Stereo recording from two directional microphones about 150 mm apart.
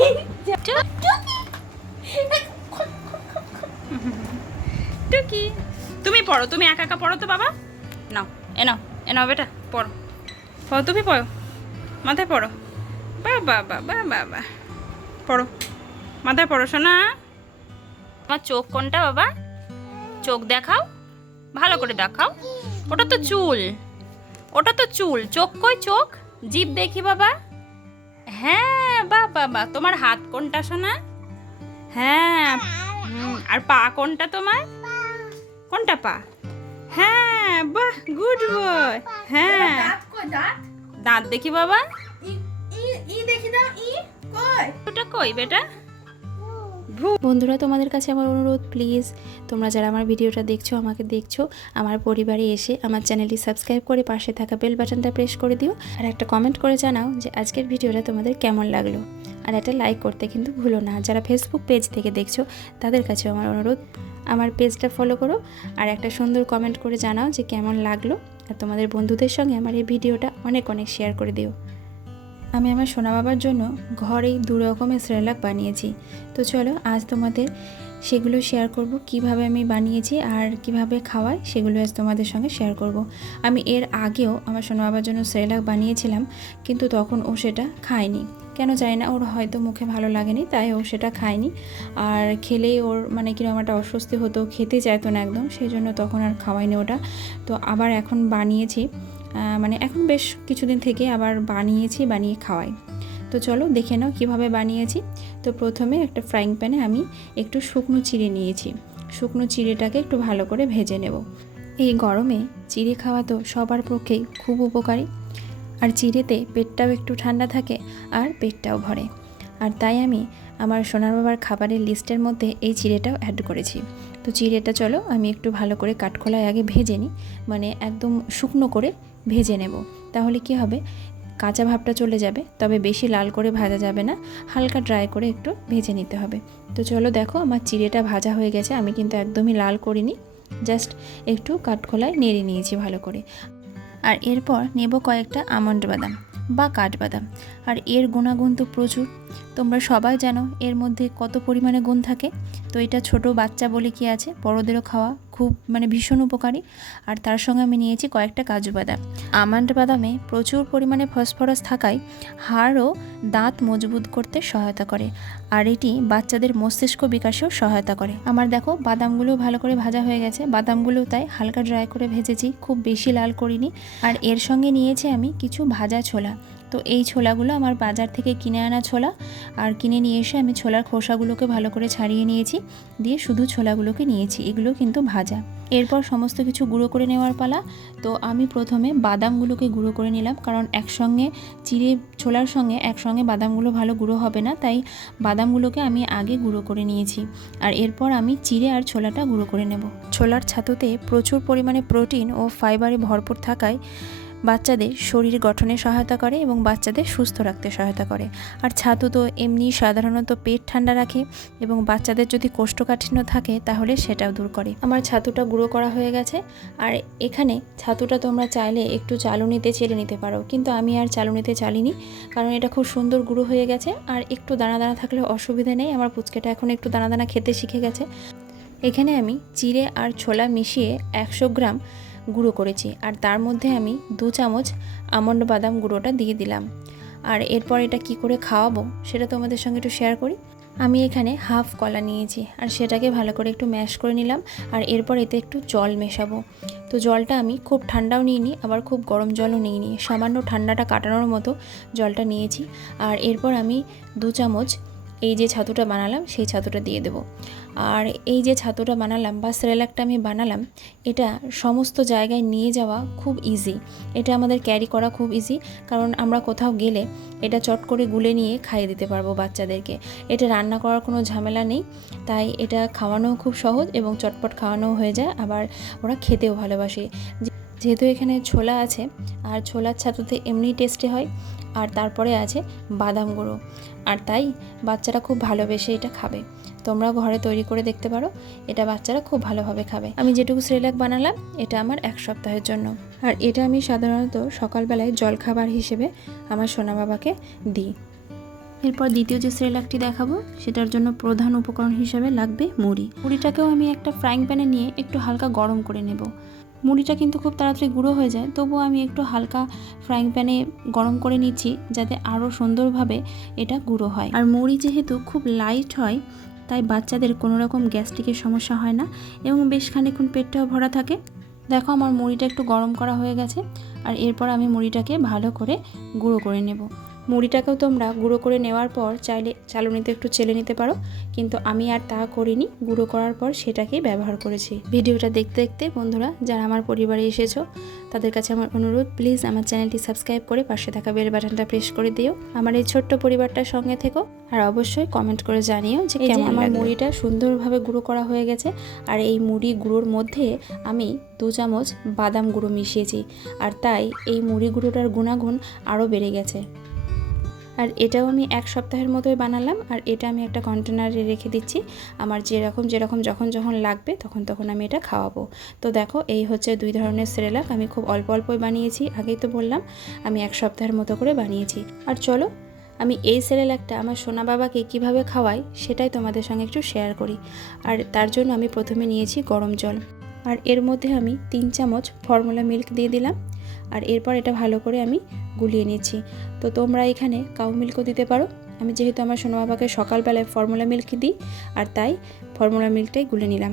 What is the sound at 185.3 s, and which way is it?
Speech, 50° right (ahead or behind).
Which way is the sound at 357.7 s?
45° right (ahead or behind).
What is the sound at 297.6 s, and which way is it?
Speech, 40° right (ahead or behind).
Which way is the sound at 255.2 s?
45° right (ahead or behind).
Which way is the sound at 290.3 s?
55° right (ahead or behind).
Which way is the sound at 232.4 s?
50° right (ahead or behind).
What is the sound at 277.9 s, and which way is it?
Speech, 50° right (ahead or behind).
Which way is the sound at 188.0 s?
35° right (ahead or behind).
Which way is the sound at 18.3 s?
10° left (ahead or behind).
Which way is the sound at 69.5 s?
55° right (ahead or behind).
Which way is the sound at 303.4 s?
45° right (ahead or behind).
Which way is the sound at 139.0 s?
50° right (ahead or behind).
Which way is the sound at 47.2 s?
50° right (ahead or behind).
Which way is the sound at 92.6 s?
45° right (ahead or behind).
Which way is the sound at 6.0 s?
10° left (ahead or behind).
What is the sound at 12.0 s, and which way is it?
Speech, 10° left (ahead or behind).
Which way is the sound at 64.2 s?
55° right (ahead or behind).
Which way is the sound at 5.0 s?
10° left (ahead or behind).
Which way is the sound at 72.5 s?
50° right (ahead or behind).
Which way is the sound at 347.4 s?
35° right (ahead or behind).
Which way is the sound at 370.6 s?
40° right (ahead or behind).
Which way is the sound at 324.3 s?
35° right (ahead or behind).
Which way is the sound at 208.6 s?
90° right.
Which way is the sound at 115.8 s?
65° right (ahead or behind).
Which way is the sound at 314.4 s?
25° right (ahead or behind).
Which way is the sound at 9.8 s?
5° left (ahead or behind).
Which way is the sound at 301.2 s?
45° right (ahead or behind).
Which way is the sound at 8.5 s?
35° left (ahead or behind).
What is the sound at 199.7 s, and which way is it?
Speech, 70° right (ahead or behind).